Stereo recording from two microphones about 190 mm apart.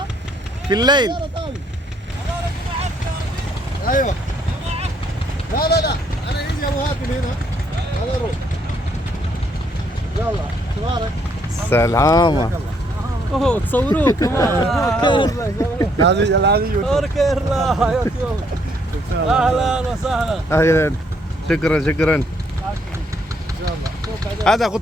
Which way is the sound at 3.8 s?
45° left (ahead or behind).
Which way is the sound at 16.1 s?
65° right (ahead or behind).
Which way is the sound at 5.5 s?
55° left (ahead or behind).